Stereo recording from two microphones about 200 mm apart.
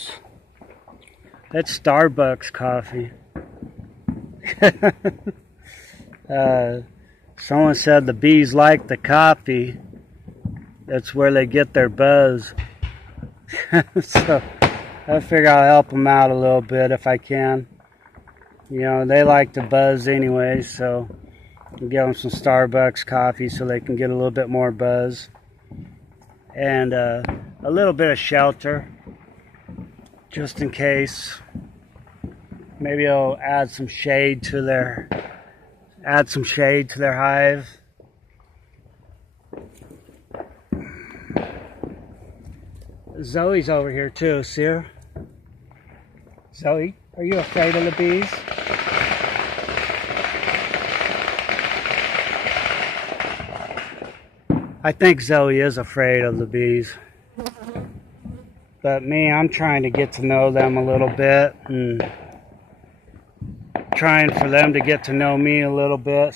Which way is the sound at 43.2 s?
25° left (ahead or behind).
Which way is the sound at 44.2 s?
30° left (ahead or behind).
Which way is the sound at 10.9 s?
5° right (ahead or behind).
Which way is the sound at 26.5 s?
Centre (ahead or behind).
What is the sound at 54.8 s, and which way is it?
Speech, 5° right (ahead or behind).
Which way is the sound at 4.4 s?
15° right (ahead or behind).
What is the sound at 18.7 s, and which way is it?
Speech, 15° right (ahead or behind).